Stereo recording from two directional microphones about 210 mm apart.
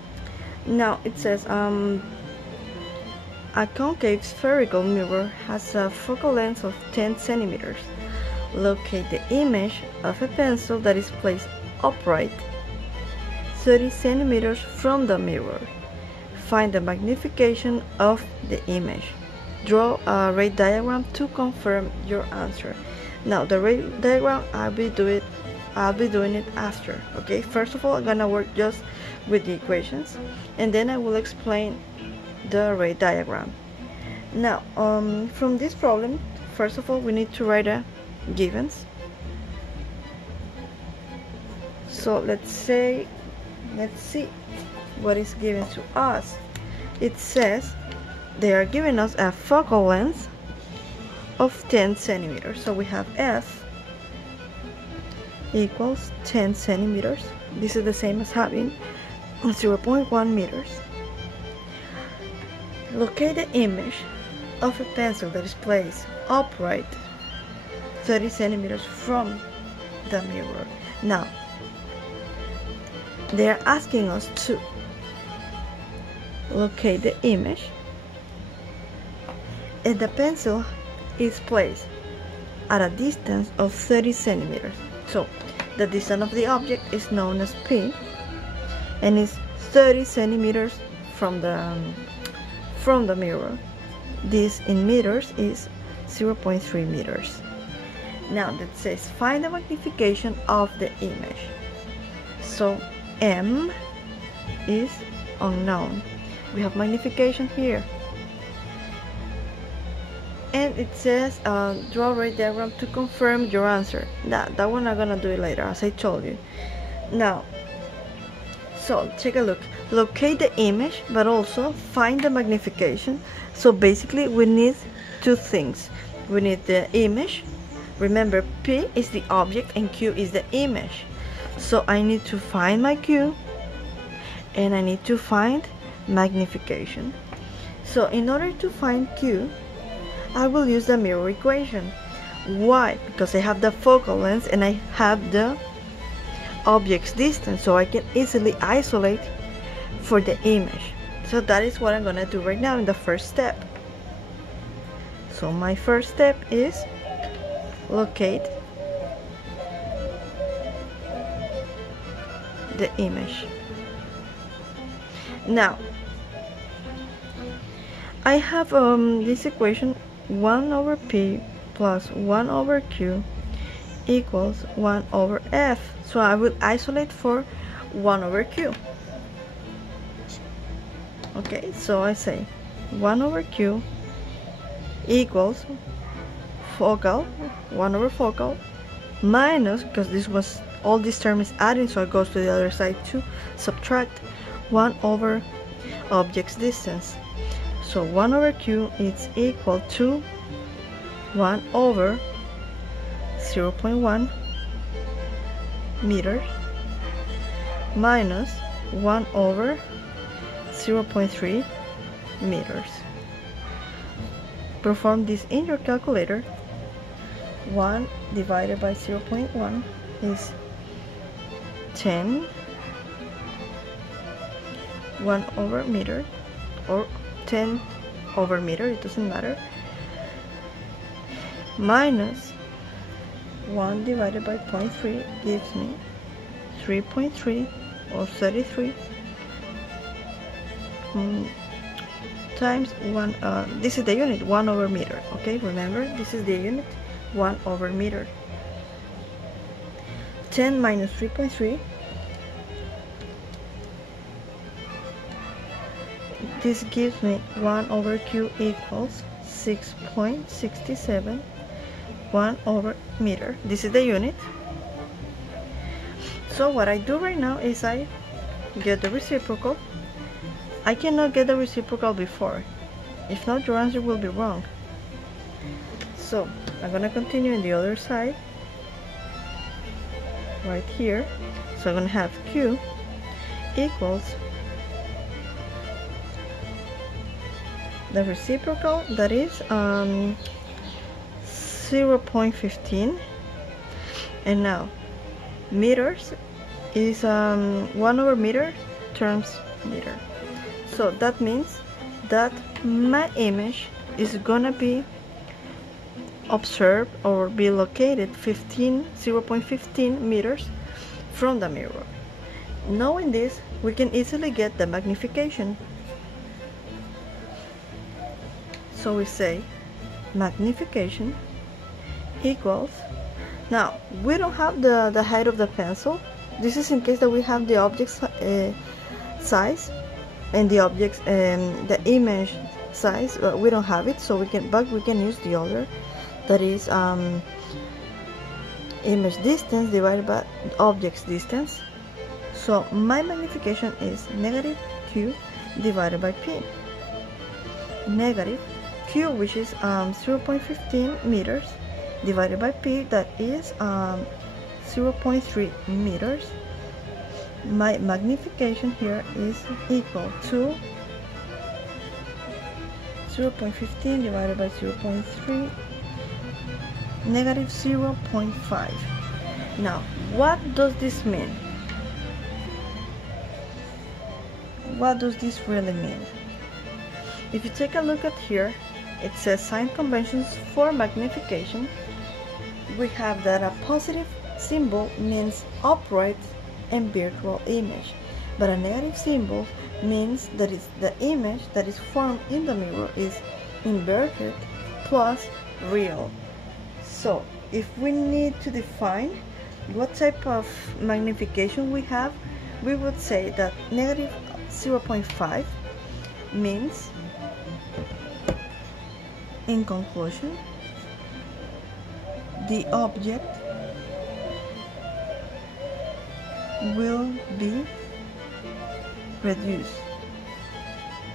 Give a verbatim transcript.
Now it says um, a concave spherical mirror has a focal length of ten centimeters. Locate the image of a pencil that is placed upright thirty centimeters from the mirror. Find the magnification of the image. Draw a ray diagram to confirm your answer. Now the ray diagram, I'll be do it I'll be doing it after. Okay, first of all, I'm gonna work just with the equations, and then I will explain the ray diagram. Now um, from this problem, first of all, we need to write a givens. So let's say let's see what is given to us. It says they are giving us a focal length of ten centimeters. So we have F equals ten centimeters. This is the same as having zero point one meters. Locate the image of a pencil that is placed upright thirty centimeters from the mirror. Now they are asking us to locate the image, and the pencil is placed at a distance of thirty centimeters. So the distance of the object is known as P, and is thirty centimeters from the um, from the mirror. This in meters is zero point three meters. Now that says find the magnification of the image. So M is unknown. We have magnification here, and it says uh, draw a ray diagram to confirm your answer. That that one I'm gonna do it later, as I told you. Now, so take a look. Locate the image, but also find the magnification. So basically, we need two things. We need the image. Remember, P is the object and Q is the image. So I need to find my Q, and I need to find magnification. So in order to find Q, I will use the mirror equation. Why? Because I have the focal length and I have the object's distance, so I can easily isolate for the image. So that is what I'm gonna do right now in the first step. So my first step is locate the image. Now I have um, this equation, one over P plus one over Q equals one over F. So I will isolate for one over Q. Okay, so I say one over Q equals focal, one over focal, minus, because this was, all this term is adding, so it goes to the other side to subtract, one over object's distance. So one over Q is equal to one over zero point one meters minus one over zero point three meters. Perform this in your calculator. one divided by zero point one is ten, one over meter or ten over meter, it doesn't matter, minus one divided by zero point three gives me three point three or thirty-three mm, times one. Uh, this is the unit, one over meter. Okay, remember this is the unit, one over meter. ten minus three point three, this gives me one over q equals six point six seven, one over meter. This is the unit. So what I do right now is I get the reciprocal. I cannot get the reciprocal before, if not your answer will be wrong. So I'm gonna continue on the other side right here. So I'm gonna have q equals the reciprocal, that is um, zero point one five, and now meters is um, one over meter times meter. So that means that my image is gonna be observed or be located fifteen, zero point one five meters from the mirror. Knowing this, we can easily get the magnification. So we say magnification equals, now we don't have the, the height of the pencil. This is in case that we have the object's uh, size and the object's um, the image size. Uh, we don't have it, so we can, but we can use the other, that is um, image distance divided by object's distance. So my magnification is negative q divided by p. Negative q, which is um, zero point one five meters, divided by p, that is um, zero point three meters. My magnification here is equal to zero point one five divided by zero point three, negative zero point five. Now, what does this mean? What does this really mean? If you take a look at here, it says sign conventions for magnification. We have that a positive symbol means upright and virtual image, but a negative symbol means that it's the image that is formed in the mirror is inverted plus real. So if we need to define what type of magnification we have, we would say that negative zero point five means, in conclusion, the object will be reduced.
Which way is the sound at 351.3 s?
10° right (ahead or behind).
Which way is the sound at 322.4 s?
5° right (ahead or behind).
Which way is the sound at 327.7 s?
15° left (ahead or behind).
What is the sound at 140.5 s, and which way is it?
Speech, 15° left (ahead or behind).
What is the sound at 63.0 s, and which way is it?
Speech, 5° right (ahead or behind).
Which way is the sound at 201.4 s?
Centre (ahead or behind).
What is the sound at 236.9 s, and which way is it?
Speech, 5° left (ahead or behind).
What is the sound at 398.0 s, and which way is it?
Speech, 15° right (ahead or behind).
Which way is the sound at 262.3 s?
Centre (ahead or behind).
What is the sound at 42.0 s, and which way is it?
A woman's voice, 5° left (ahead or behind).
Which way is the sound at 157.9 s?
5° right (ahead or behind).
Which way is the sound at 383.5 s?
25° left (ahead or behind).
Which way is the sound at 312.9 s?
10° left (ahead or behind).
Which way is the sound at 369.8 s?
5° left (ahead or behind).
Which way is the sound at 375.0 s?
20° right (ahead or behind).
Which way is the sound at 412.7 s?
20° right (ahead or behind).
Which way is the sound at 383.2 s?
5° left (ahead or behind).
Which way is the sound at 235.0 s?
25° right (ahead or behind).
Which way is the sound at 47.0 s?
Centre (ahead or behind).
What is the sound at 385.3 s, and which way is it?
A woman's voice, 25° left (ahead or behind).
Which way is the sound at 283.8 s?
Centre (ahead or behind).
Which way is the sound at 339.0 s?
20° left (ahead or behind).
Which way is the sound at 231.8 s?
Centre (ahead or behind).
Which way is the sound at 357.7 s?
15° right (ahead or behind).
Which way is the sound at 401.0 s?
5° left (ahead or behind).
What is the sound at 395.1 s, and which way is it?
Speech, 20° left (ahead or behind).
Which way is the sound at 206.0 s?
Centre (ahead or behind).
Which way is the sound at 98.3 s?
5° right (ahead or behind).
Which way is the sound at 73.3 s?
5° right (ahead or behind).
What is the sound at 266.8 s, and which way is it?
Speech, 10° right (ahead or behind).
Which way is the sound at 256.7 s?
Centre (ahead or behind).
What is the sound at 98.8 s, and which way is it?
A woman's voice, 10° left (ahead or behind).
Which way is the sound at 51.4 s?
5° right (ahead or behind).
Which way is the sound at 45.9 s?
10° right (ahead or behind).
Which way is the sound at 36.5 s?
Centre (ahead or behind).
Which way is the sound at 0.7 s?
10° left (ahead or behind).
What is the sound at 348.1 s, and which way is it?
Speech, 15° right (ahead or behind).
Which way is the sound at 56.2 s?
15° right (ahead or behind).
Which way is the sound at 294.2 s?
Centre (ahead or behind).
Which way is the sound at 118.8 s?
10° right (ahead or behind).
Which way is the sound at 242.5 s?
Centre (ahead or behind).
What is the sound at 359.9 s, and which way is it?
A woman's voice, 15° right (ahead or behind).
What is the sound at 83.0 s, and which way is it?
A woman's voice, 25° right (ahead or behind).